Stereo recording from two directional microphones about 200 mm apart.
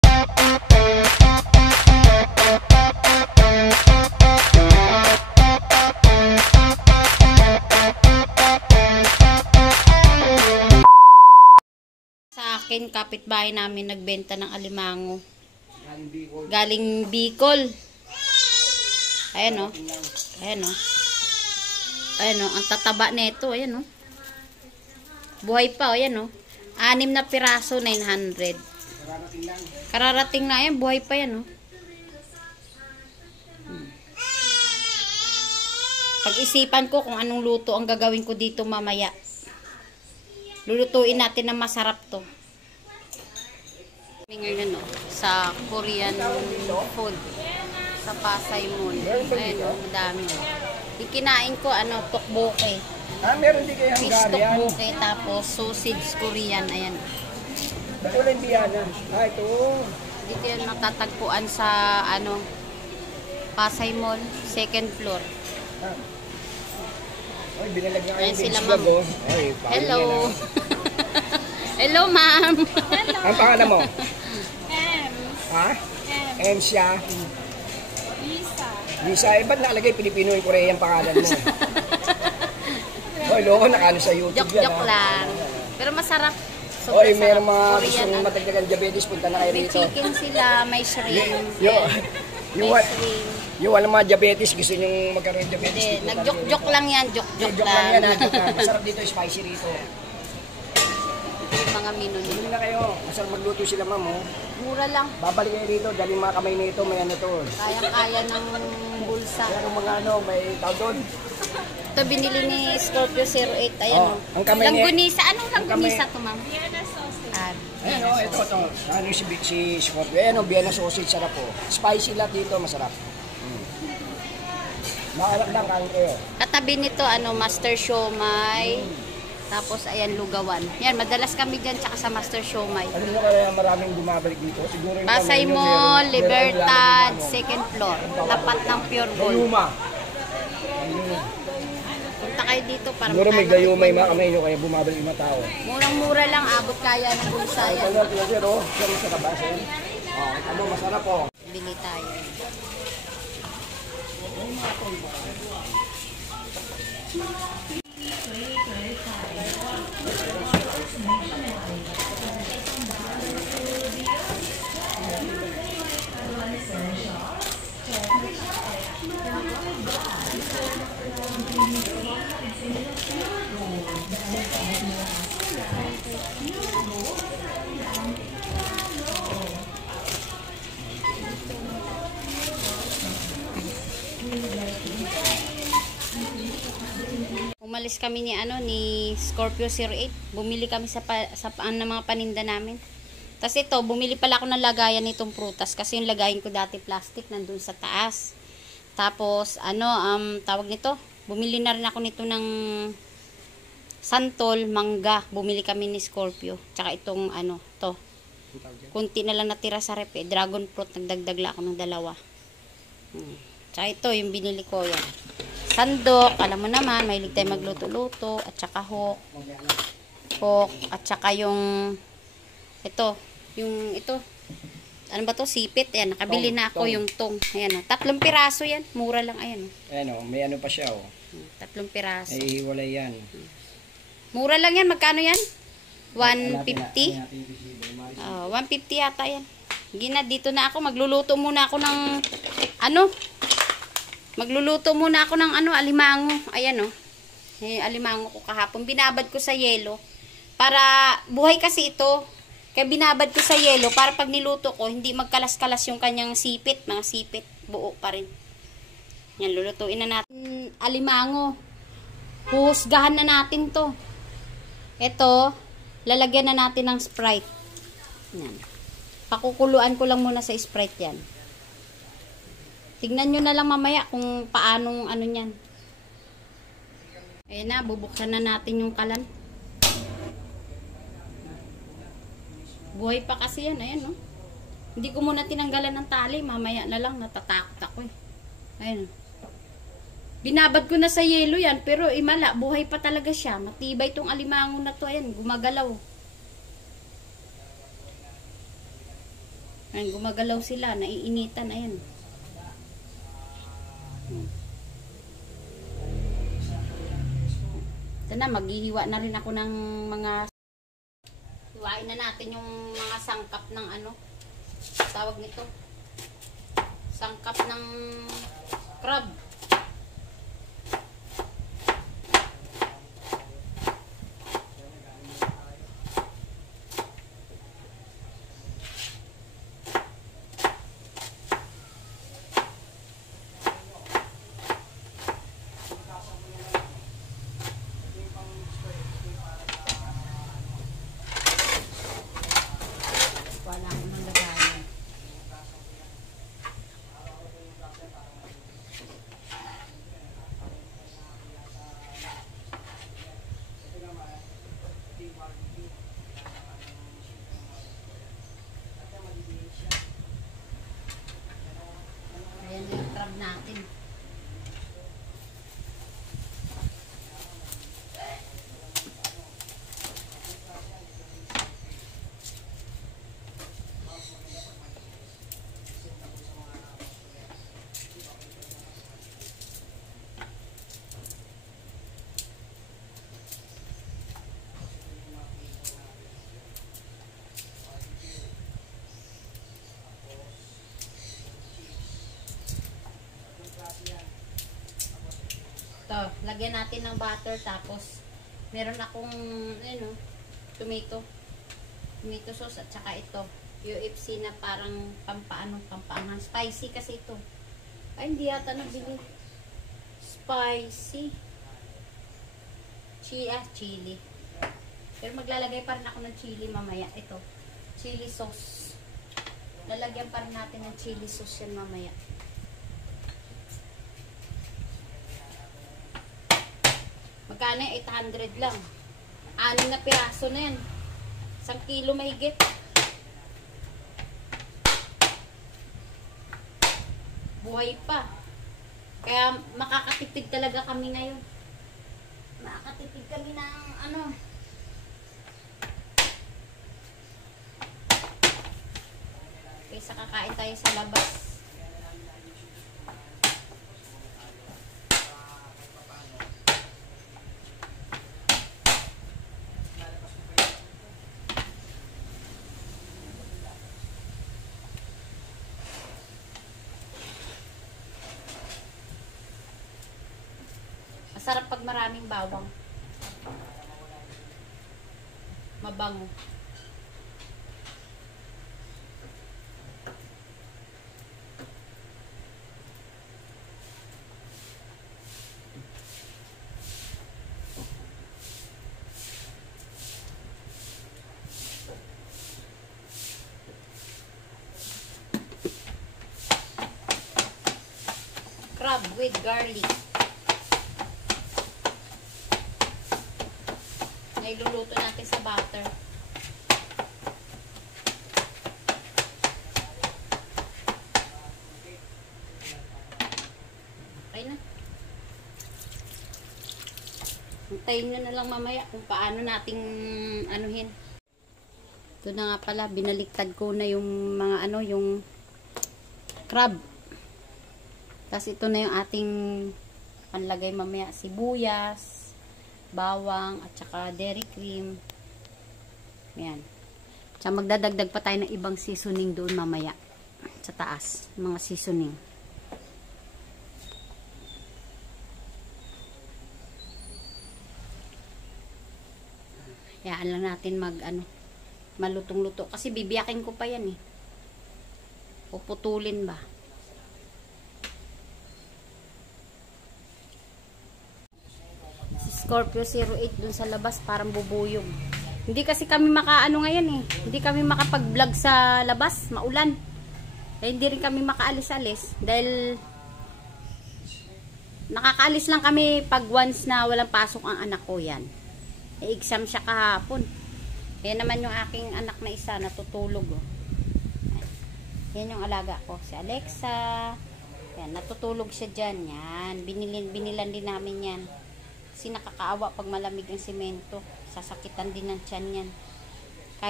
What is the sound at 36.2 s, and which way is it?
Speech, 5° left (ahead or behind).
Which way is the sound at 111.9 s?
10° left (ahead or behind).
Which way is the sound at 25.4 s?
5° right (ahead or behind).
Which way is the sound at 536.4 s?
10° left (ahead or behind).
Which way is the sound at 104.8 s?
15° left (ahead or behind).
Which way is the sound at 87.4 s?
35° right (ahead or behind).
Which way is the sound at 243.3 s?
20° right (ahead or behind).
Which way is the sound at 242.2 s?
20° right (ahead or behind).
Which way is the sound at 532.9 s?
10° left (ahead or behind).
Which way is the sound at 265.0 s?
20° left (ahead or behind).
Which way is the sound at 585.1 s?
10° left (ahead or behind).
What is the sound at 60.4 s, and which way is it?
Speech, 10° left (ahead or behind).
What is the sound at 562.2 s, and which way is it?
Speech, 10° left (ahead or behind).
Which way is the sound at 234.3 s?
5° left (ahead or behind).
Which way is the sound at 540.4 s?
5° left (ahead or behind).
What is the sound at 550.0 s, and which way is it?
A woman's voice, centre (ahead or behind).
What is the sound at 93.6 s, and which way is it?
Speech, 20° right (ahead or behind).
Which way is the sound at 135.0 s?
Centre (ahead or behind).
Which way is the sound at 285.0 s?
25° left (ahead or behind).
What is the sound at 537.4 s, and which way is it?
Speech, 20° left (ahead or behind).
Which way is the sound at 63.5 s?
Centre (ahead or behind).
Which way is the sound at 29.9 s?
Centre (ahead or behind).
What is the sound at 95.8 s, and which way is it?
A woman's voice, 5° left (ahead or behind).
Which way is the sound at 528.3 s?
15° left (ahead or behind).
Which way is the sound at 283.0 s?
35° left (ahead or behind).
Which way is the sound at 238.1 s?
5° left (ahead or behind).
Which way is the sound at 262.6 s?
20° left (ahead or behind).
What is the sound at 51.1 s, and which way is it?
Speech, 5° left (ahead or behind).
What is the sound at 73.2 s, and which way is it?
Speech, 50° right (ahead or behind).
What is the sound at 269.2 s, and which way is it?
A woman's voice, 15° left (ahead or behind).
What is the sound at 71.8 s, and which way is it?
A woman's voice, 5° left (ahead or behind).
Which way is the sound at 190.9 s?
5° right (ahead or behind).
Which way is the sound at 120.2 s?
30° right (ahead or behind).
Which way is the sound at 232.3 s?
50° right (ahead or behind).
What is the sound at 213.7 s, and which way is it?
A woman's voice, 5° left (ahead or behind).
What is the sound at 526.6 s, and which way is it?
Speech, 20° left (ahead or behind).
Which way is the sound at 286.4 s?
35° left (ahead or behind).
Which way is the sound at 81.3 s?
10° left (ahead or behind).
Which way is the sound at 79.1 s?
45° right (ahead or behind).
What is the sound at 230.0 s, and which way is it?
Speech, 45° right (ahead or behind).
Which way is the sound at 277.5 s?
35° left (ahead or behind).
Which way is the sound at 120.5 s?
15° right (ahead or behind).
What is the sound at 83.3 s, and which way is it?
Speech, 55° right (ahead or behind).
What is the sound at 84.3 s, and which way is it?
A woman's voice, 5° left (ahead or behind).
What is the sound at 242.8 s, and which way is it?
Speech, centre (ahead or behind).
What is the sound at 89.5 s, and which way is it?
A woman's voice, 10° left (ahead or behind).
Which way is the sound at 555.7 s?
5° right (ahead or behind).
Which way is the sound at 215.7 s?
Centre (ahead or behind).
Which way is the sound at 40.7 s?
10° left (ahead or behind).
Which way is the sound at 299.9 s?
35° left (ahead or behind).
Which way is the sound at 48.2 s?
10° left (ahead or behind).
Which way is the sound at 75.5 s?
45° right (ahead or behind).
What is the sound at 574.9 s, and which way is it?
A woman's voice, 10° left (ahead or behind).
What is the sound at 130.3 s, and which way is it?
Speech, 5° left (ahead or behind).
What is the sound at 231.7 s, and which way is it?
Speech, 5° left (ahead or behind).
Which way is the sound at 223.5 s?
10° left (ahead or behind).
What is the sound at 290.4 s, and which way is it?
A woman's voice, 40° left (ahead or behind).